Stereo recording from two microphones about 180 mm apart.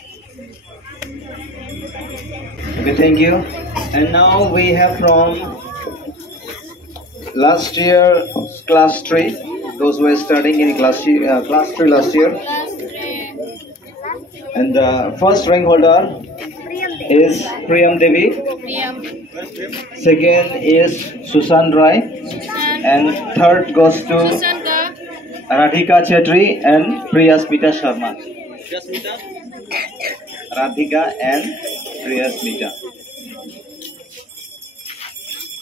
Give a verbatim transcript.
Okay, thank you. And now we have from last year class three, those who were studying in class uh, class three last year. And the first rank holder is Priyam Devi. Priyam. Second is Susan Rai. Susan. And third goes to Radhika Chetri and Priyasmita Sharma. Priyasmita? Radhika and Priyasmita.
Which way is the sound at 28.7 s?
65° right (ahead or behind).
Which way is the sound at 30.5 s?
Centre (ahead or behind).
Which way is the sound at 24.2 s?
55° right (ahead or behind).